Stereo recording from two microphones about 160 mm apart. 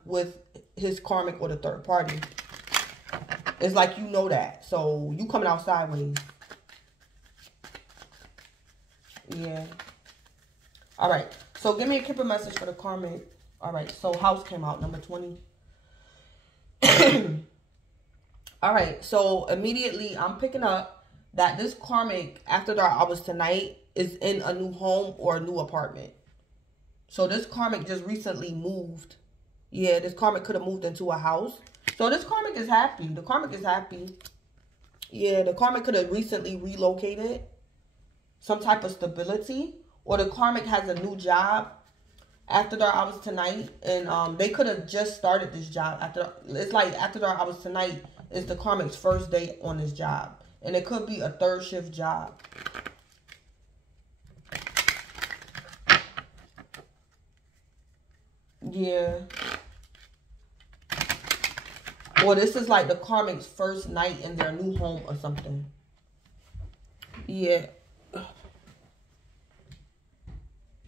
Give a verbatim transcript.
with his karmic or the third party. It's like you know that. So you coming out sideways. Yeah. All right. So give me a Kipper message for the karmic. All right. So house came out, number twenty. All right. So immediately I'm picking up that this karmic, after dark hours tonight, is in a new home or a new apartment. So this karmic just recently moved. Yeah, this karmic could have moved into a house. So this karmic is happy. The karmic is happy. Yeah, the karmic could have recently relocated. Some type of stability. Or the karmic has a new job after dark hours tonight. And um, they could have just started this job. After It's like after dark hours tonight is the karmic's first day on this job. And it could be a third shift job. Yeah. Or this is like the karmic's first night in their new home or something. Yeah.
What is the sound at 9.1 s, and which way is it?
Scissors, 25° right (ahead or behind).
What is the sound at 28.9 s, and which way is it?
Speech, 30° left (ahead or behind).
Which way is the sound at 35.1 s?
35° left (ahead or behind).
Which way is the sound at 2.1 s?
15° right (ahead or behind).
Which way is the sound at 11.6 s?
20° left (ahead or behind).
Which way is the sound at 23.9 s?
30° left (ahead or behind).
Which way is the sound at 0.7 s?
30° left (ahead or behind).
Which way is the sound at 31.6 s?
15° left (ahead or behind).